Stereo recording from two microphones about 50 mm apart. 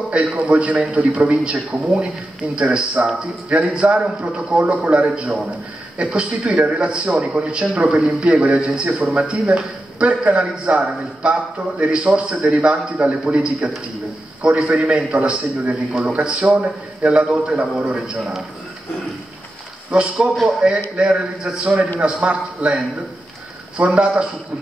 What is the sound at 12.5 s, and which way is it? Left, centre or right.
A man's voice, right.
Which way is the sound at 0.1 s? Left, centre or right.
Right.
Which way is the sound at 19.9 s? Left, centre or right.
Centre.